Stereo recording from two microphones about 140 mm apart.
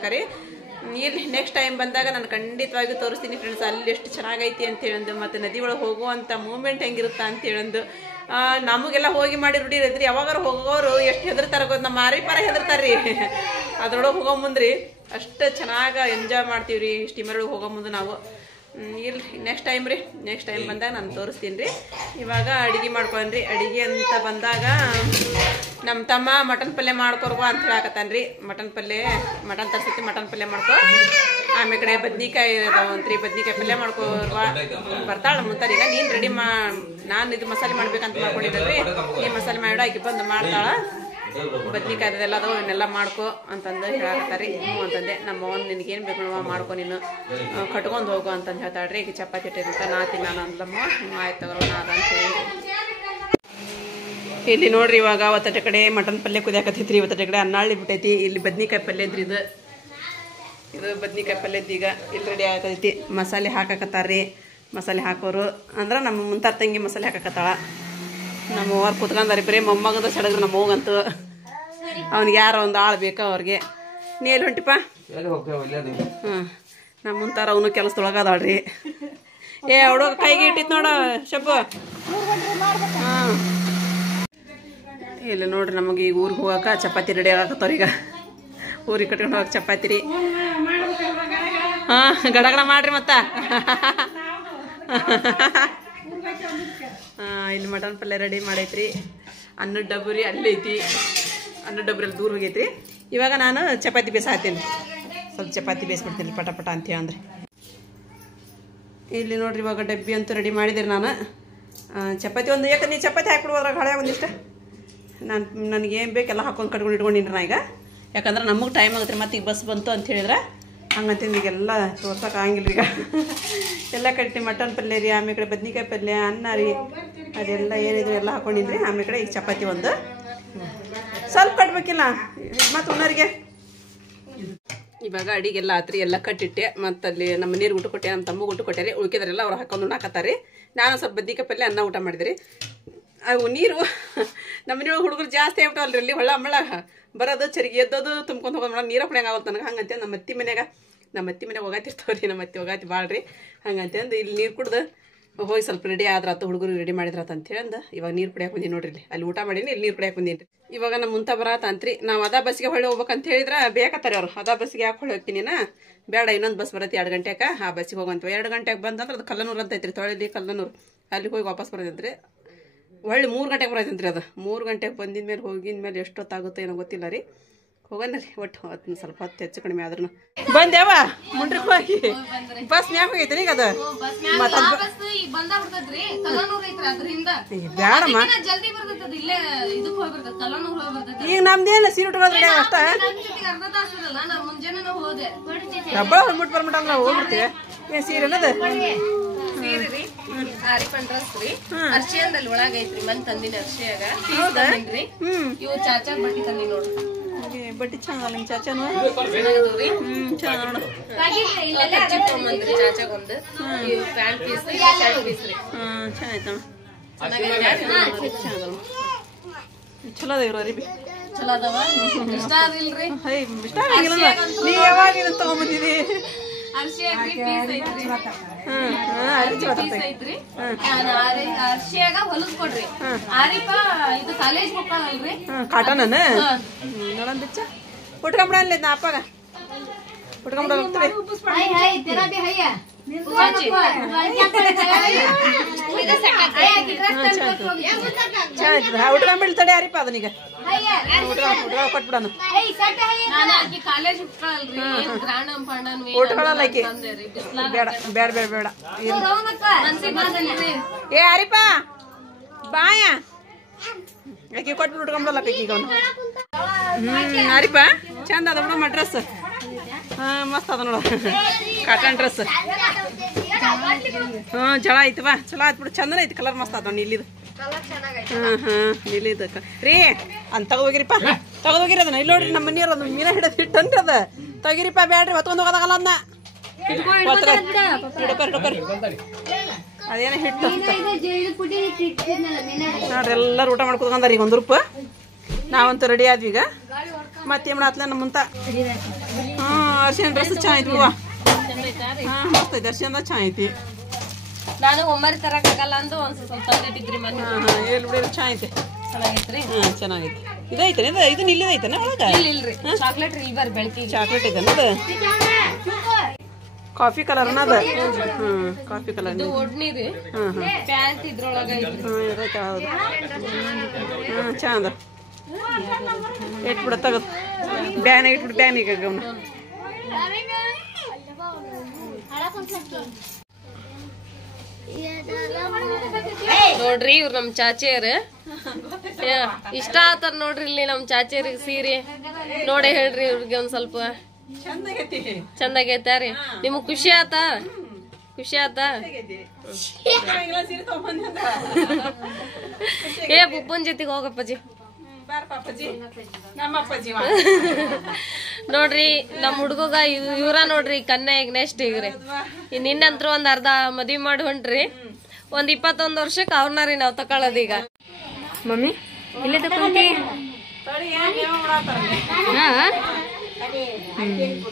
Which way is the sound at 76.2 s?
35° right (ahead or behind).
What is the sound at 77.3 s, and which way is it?
Speech, 15° right (ahead or behind).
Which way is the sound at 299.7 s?
15° right (ahead or behind).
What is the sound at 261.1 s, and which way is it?
A child's voice, 25° right (ahead or behind).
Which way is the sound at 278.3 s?
20° right (ahead or behind).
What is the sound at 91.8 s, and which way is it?
Speech, 5° right (ahead or behind).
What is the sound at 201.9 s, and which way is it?
A woman's voice, 70° right (ahead or behind).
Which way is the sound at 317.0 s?
15° right (ahead or behind).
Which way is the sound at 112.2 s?
10° right (ahead or behind).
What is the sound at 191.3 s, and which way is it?
A woman's voice, 15° right (ahead or behind).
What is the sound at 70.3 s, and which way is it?
Speech, 10° right (ahead or behind).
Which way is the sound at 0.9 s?
10° right (ahead or behind).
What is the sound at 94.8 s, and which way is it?
Speech, centre (ahead or behind).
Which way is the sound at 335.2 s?
90° right.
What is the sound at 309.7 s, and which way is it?
A woman's voice, 45° right (ahead or behind).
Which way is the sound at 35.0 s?
10° right (ahead or behind).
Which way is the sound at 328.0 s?
20° right (ahead or behind).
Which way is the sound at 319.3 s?
35° right (ahead or behind).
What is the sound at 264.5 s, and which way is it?
Speech, 30° right (ahead or behind).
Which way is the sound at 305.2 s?
15° right (ahead or behind).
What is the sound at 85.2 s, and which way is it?
Speech, 15° right (ahead or behind).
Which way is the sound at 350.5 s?
5° right (ahead or behind).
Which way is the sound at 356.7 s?
Centre (ahead or behind).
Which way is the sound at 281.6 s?
35° right (ahead or behind).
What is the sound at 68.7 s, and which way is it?
Speech, 15° right (ahead or behind).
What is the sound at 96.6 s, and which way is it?
A woman's voice, 30° right (ahead or behind).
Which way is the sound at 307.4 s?
25° right (ahead or behind).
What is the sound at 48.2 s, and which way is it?
Speech, 10° right (ahead or behind).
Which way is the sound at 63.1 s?
20° right (ahead or behind).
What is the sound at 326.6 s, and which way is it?
Speech, 15° right (ahead or behind).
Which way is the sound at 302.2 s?
20° right (ahead or behind).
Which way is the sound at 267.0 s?
10° right (ahead or behind).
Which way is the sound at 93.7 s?
10° right (ahead or behind).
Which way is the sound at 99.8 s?
5° right (ahead or behind).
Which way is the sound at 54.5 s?
5° right (ahead or behind).